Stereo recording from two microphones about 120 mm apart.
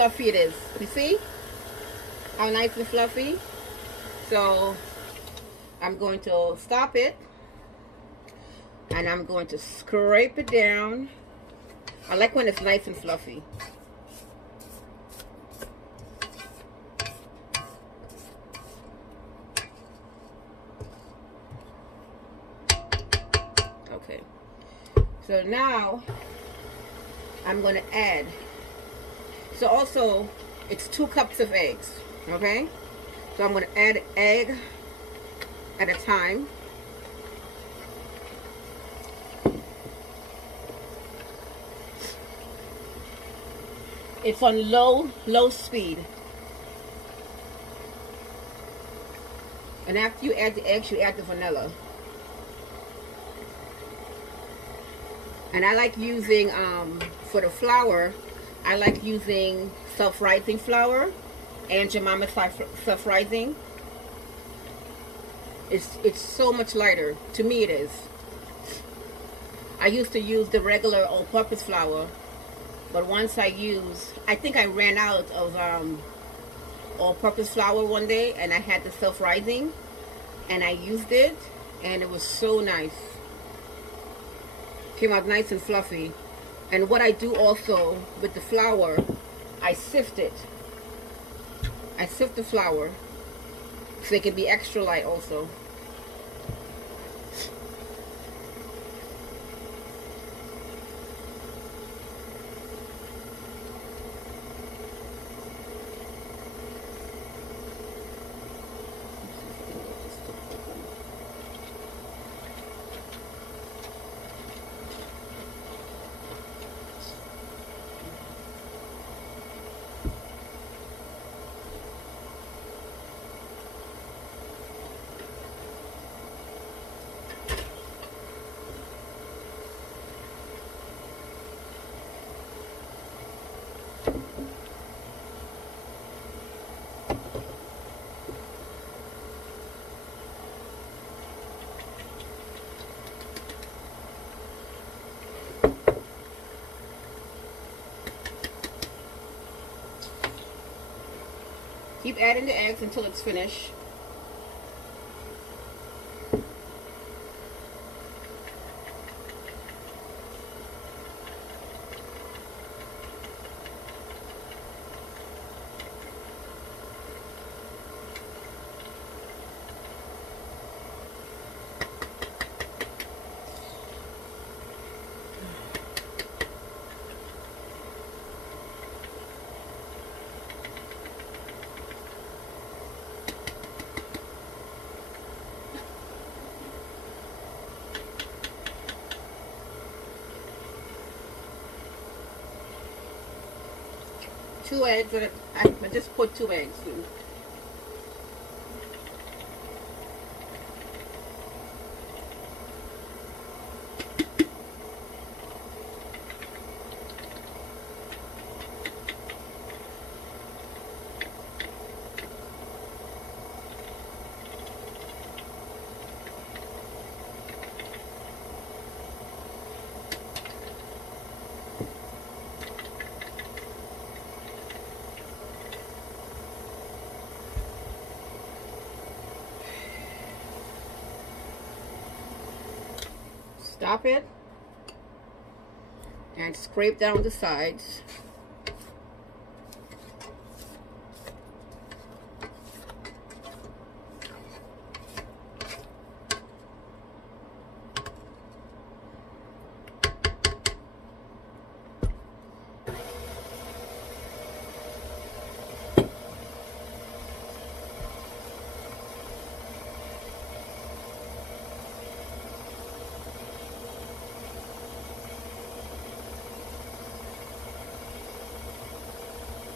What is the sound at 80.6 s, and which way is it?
A woman's voice, 90° right.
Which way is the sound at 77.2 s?
90° right.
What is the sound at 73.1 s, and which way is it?
A woman's voice, 90° right.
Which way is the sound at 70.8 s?
90° right.